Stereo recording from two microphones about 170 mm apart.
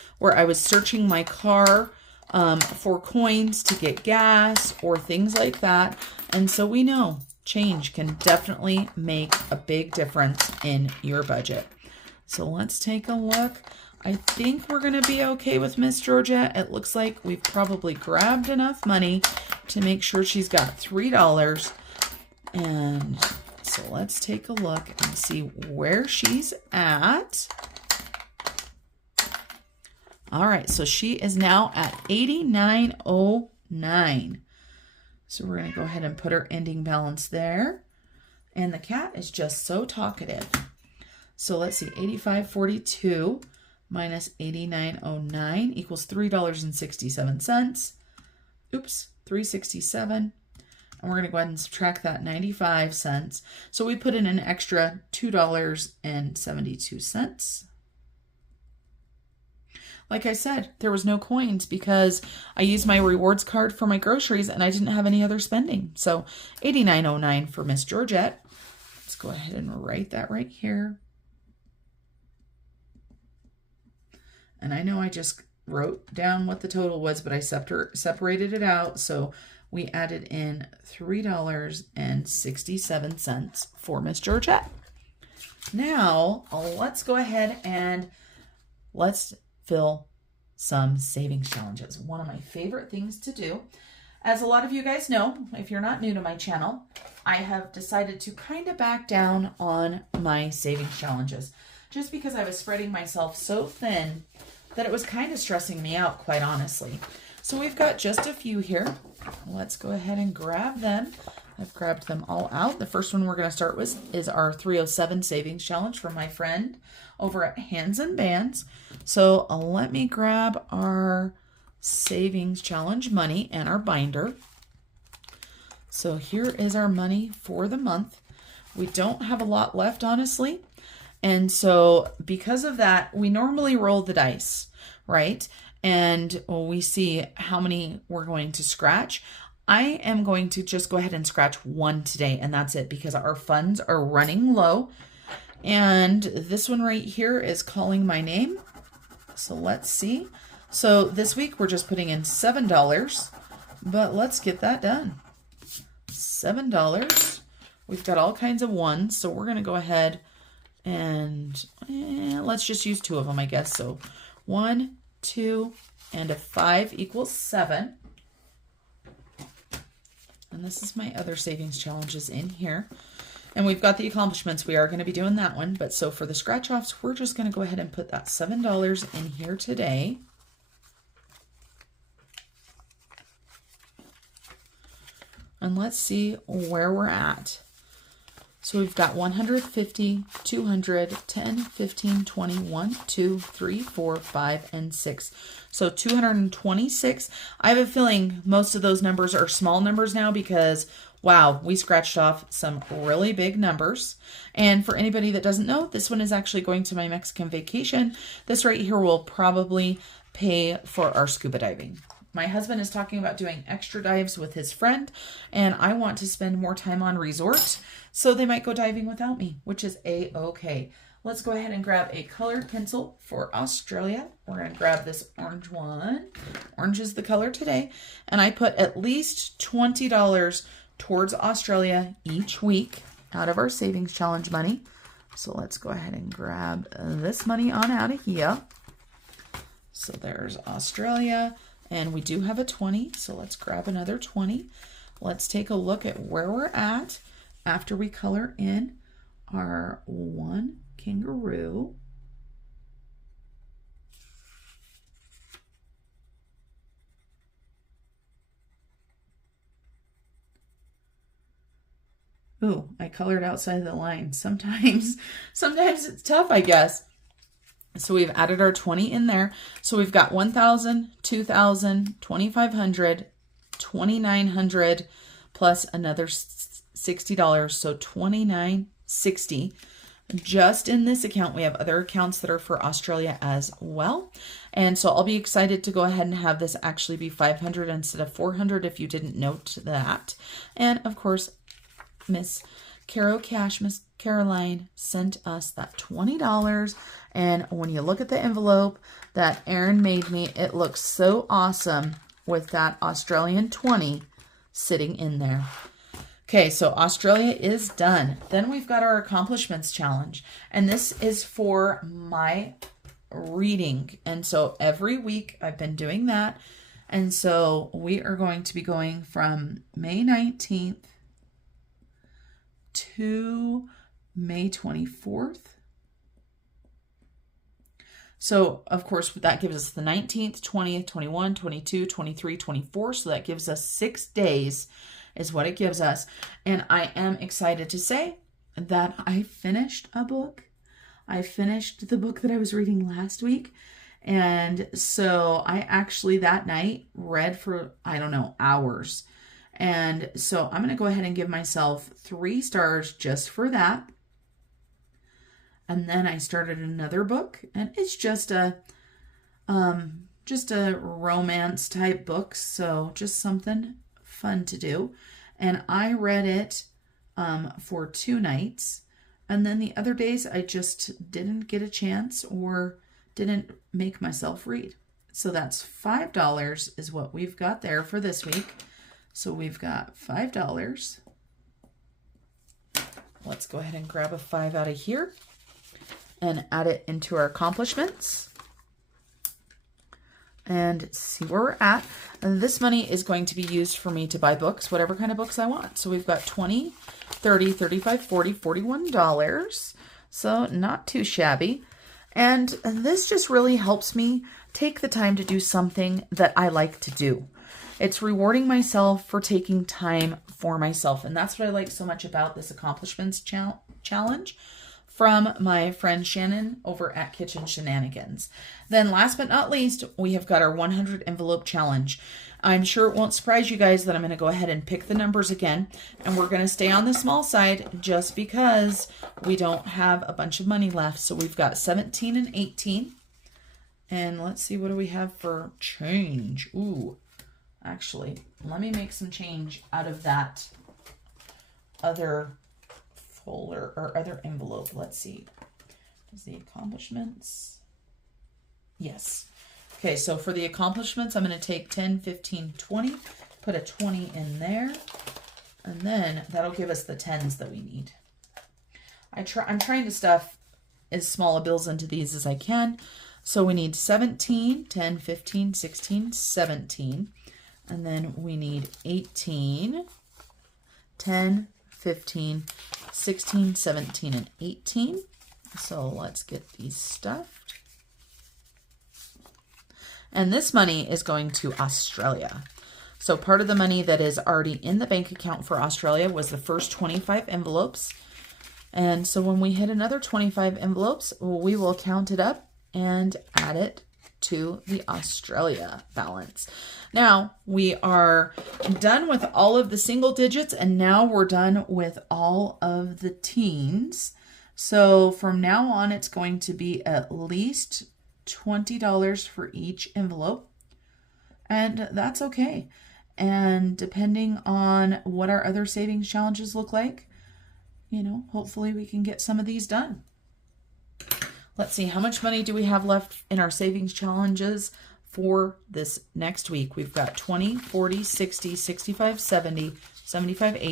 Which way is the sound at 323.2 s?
70° right (ahead or behind).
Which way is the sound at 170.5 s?
35° right (ahead or behind).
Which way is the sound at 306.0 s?
40° right (ahead or behind).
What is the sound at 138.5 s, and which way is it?
A woman's voice, 45° right (ahead or behind).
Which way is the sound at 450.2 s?
35° right (ahead or behind).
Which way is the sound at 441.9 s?
35° right (ahead or behind).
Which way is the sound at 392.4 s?
20° right (ahead or behind).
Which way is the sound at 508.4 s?
55° right (ahead or behind).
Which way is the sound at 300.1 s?
25° right (ahead or behind).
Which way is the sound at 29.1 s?
25° right (ahead or behind).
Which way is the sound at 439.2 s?
65° right (ahead or behind).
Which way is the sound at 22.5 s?
35° right (ahead or behind).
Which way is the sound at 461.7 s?
40° right (ahead or behind).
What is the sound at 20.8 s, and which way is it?
Speech, 50° right (ahead or behind).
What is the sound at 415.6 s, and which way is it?
Speech, 40° right (ahead or behind).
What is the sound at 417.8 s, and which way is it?
Speech, 50° right (ahead or behind).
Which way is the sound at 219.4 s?
60° right (ahead or behind).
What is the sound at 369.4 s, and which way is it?
Speech, 60° right (ahead or behind).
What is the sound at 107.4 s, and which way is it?
Speech, 40° right (ahead or behind).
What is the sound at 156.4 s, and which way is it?
Speech, 40° right (ahead or behind).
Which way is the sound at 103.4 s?
45° right (ahead or behind).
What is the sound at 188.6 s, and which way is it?
Speech, 30° right (ahead or behind).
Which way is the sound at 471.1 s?
20° right (ahead or behind).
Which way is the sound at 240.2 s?
40° right (ahead or behind).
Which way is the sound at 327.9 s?
60° right (ahead or behind).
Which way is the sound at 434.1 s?
45° right (ahead or behind).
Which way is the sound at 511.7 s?
55° right (ahead or behind).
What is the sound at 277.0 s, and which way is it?
Speech, 35° right (ahead or behind).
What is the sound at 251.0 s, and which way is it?
Speech, 50° right (ahead or behind).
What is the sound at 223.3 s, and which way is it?
Speech, 45° right (ahead or behind).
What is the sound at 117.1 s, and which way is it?
Speech, 60° right (ahead or behind).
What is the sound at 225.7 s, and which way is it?
A woman's voice, 65° right (ahead or behind).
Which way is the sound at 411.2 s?
40° right (ahead or behind).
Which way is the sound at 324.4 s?
60° right (ahead or behind).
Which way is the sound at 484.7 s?
25° right (ahead or behind).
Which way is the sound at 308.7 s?
55° right (ahead or behind).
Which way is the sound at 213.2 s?
60° right (ahead or behind).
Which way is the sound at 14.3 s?
40° right (ahead or behind).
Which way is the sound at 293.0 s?
30° right (ahead or behind).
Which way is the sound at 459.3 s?
55° right (ahead or behind).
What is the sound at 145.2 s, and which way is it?
A woman's voice, 40° right (ahead or behind).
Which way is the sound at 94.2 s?
70° right (ahead or behind).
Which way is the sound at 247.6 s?
55° right (ahead or behind).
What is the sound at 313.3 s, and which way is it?
Speech, 45° right (ahead or behind).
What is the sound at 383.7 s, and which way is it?
Speech, 45° right (ahead or behind).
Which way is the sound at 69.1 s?
30° right (ahead or behind).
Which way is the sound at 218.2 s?
40° right (ahead or behind).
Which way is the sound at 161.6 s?
40° right (ahead or behind).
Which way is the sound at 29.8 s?
40° right (ahead or behind).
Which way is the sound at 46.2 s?
40° right (ahead or behind).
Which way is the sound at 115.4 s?
40° right (ahead or behind).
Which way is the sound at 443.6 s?
35° right (ahead or behind).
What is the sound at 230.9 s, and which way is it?
Speech, 45° right (ahead or behind).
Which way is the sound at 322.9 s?
70° right (ahead or behind).